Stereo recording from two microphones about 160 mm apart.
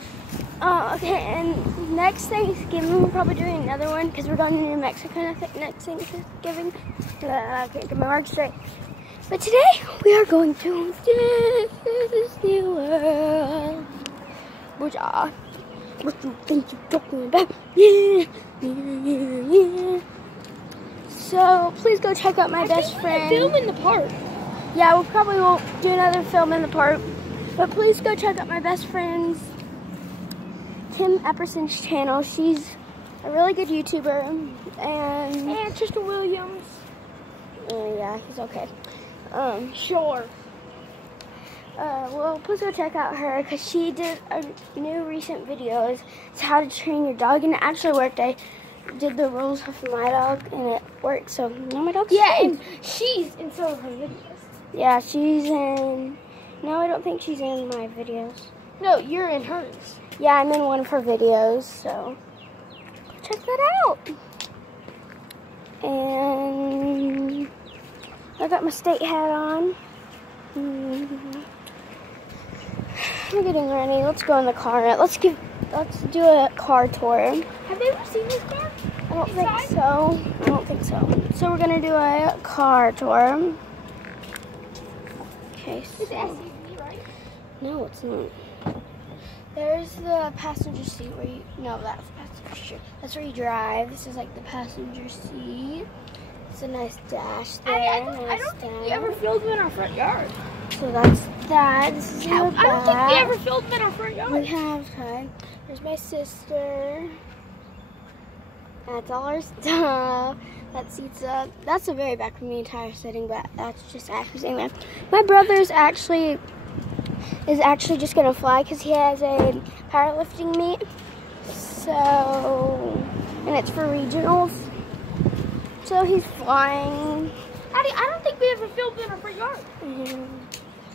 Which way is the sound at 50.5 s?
20° right (ahead or behind).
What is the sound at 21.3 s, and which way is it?
Speech, 5° left (ahead or behind).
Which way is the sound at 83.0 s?
10° right (ahead or behind).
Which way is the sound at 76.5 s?
15° right (ahead or behind).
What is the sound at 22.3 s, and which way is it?
Speech, 20° right (ahead or behind).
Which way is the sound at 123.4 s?
10° right (ahead or behind).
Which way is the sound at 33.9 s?
25° right (ahead or behind).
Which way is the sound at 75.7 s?
25° right (ahead or behind).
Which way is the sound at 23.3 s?
40° right (ahead or behind).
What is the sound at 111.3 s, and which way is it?
A child's voice, centre (ahead or behind).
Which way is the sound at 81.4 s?
5° left (ahead or behind).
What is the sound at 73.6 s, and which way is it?
Speech, 15° right (ahead or behind).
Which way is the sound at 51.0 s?
10° right (ahead or behind).